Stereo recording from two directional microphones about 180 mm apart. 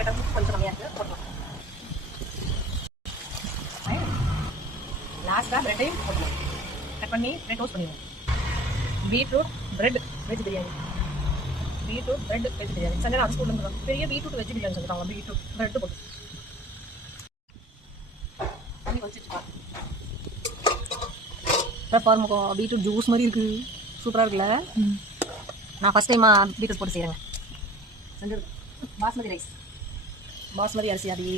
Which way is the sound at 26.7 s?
10° right (ahead or behind).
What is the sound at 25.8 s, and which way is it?
Speech, 30° right (ahead or behind).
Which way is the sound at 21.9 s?
30° right (ahead or behind).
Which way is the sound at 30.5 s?
35° right (ahead or behind).